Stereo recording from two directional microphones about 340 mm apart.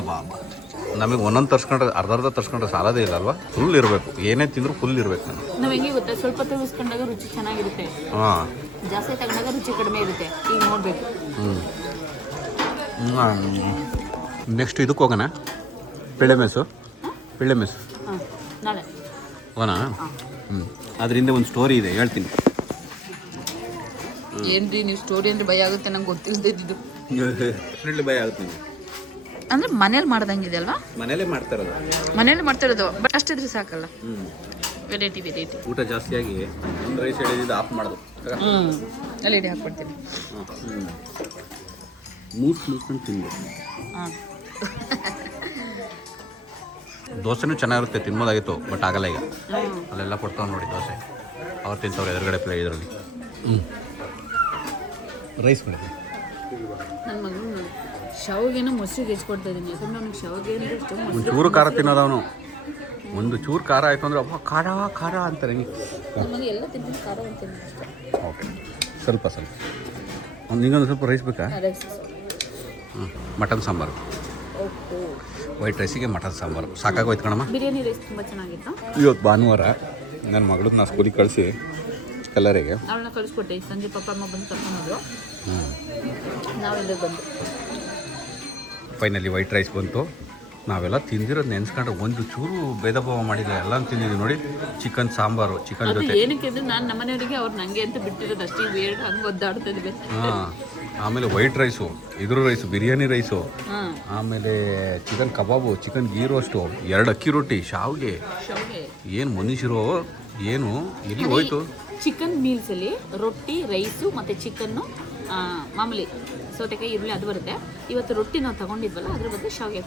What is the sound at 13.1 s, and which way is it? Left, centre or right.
Speech, centre.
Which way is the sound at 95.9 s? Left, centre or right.
Centre.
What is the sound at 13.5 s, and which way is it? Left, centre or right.
Speech, centre.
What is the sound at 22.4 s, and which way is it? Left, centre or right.
Clip-clop, centre.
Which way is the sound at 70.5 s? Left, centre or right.
Centre.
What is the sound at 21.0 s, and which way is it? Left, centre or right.
A man's voice, centre.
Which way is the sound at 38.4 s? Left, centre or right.
Centre.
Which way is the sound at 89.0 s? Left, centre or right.
Centre.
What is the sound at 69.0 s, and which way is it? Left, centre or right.
Speech, centre.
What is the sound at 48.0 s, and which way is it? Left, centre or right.
A man's voice, centre.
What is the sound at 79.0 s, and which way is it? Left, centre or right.
A man's voice, centre.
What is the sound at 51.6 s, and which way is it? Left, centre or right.
A man's voice, centre.